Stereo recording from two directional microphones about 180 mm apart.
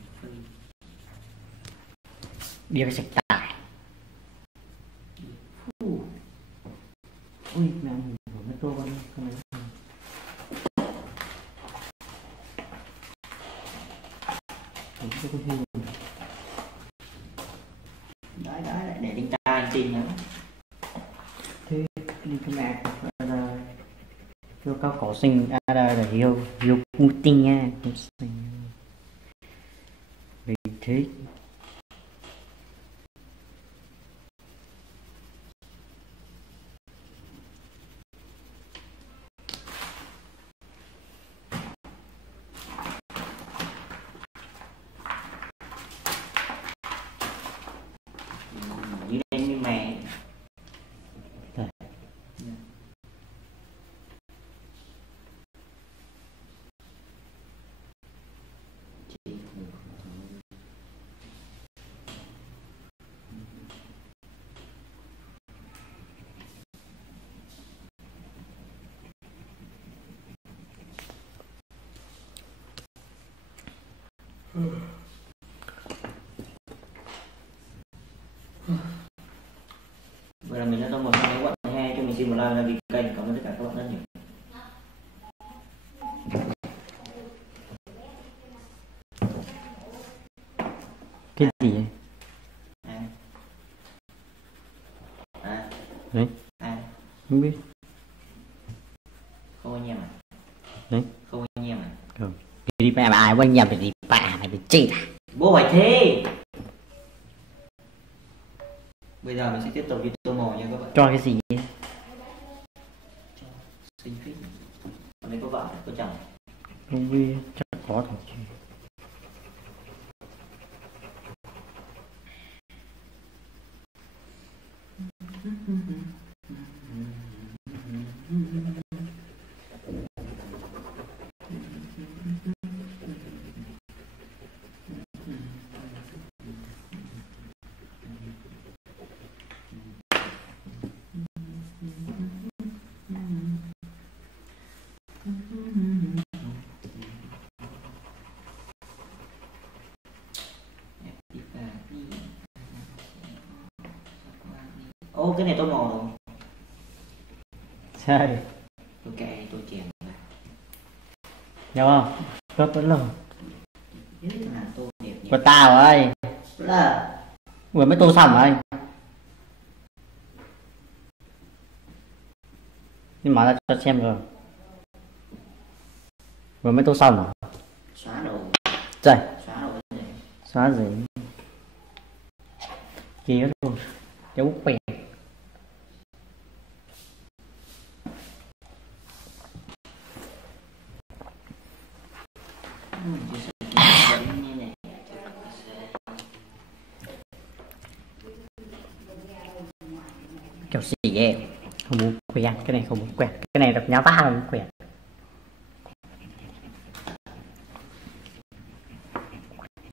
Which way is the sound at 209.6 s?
30° right (ahead or behind).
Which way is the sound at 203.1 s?
15° right (ahead or behind).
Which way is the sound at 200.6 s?
30° right (ahead or behind).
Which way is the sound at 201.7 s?
25° right (ahead or behind).